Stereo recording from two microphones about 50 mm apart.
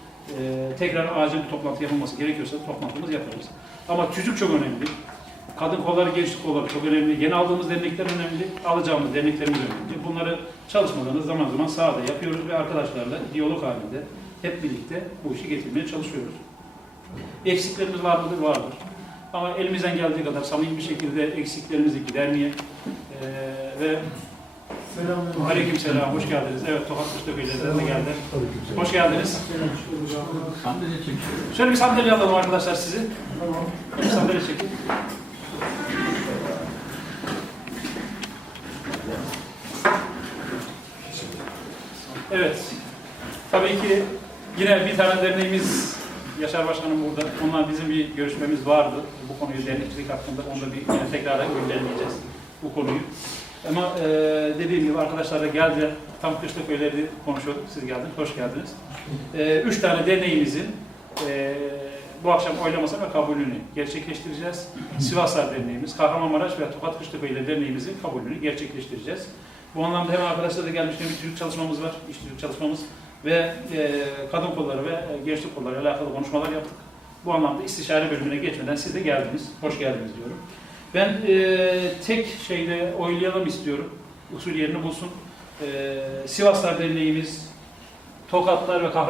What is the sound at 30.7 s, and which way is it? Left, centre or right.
Speech, left.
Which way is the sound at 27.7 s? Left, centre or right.
Centre.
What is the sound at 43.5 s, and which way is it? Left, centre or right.
A man's voice, centre.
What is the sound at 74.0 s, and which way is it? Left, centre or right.
A man's voice, centre.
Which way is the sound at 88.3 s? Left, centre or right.
Centre.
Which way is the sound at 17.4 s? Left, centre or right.
Centre.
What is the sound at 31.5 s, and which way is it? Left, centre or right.
A man's voice, centre.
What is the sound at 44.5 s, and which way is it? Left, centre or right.
A man's voice, centre.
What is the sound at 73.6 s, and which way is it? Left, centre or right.
A man's voice, centre.